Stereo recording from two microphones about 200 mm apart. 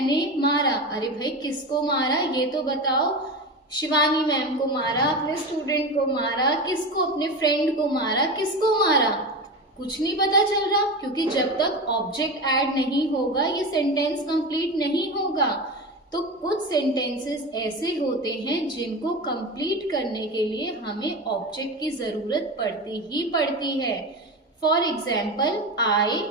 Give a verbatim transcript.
मैंने मारा। अरे भाई किसको मारा ये तो बताओ। शिवानी मैम को मारा, अपने स्टूडेंट को मारा, किसको, अपने फ्रेंड को मारा, किसको मारा, कुछ नहीं पता चल रहा, क्योंकि जब तक ऑब्जेक्ट ऐड नहीं होगा ये सेंटेंस कंप्लीट नहीं होगा। तो कुछ सेंटेंसेस ऐसे होते हैं जिनको कंप्लीट करने के लिए हमें ऑब्जेक्ट की जरूरत पड़ती ही पड़ती है। For example, I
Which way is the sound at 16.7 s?
20° left (ahead or behind).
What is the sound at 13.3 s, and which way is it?
A woman's voice, 20° left (ahead or behind).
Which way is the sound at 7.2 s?
20° left (ahead or behind).